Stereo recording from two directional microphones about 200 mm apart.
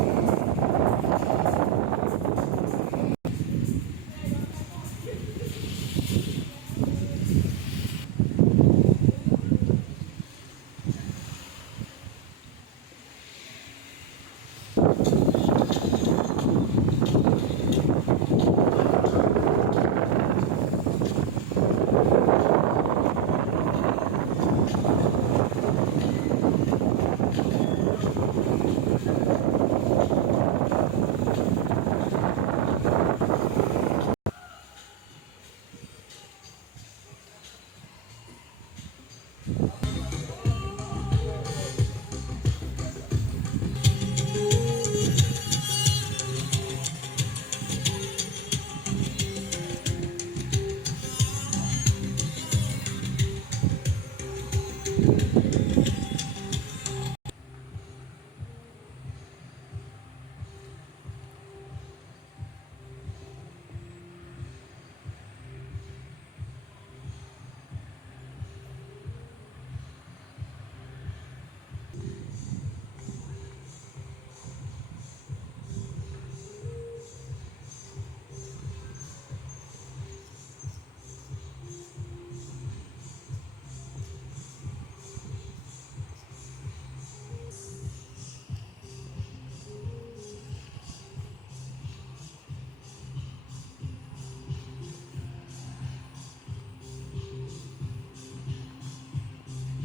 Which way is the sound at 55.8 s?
70° right (ahead or behind).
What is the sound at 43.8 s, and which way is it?
Music, 65° right (ahead or behind).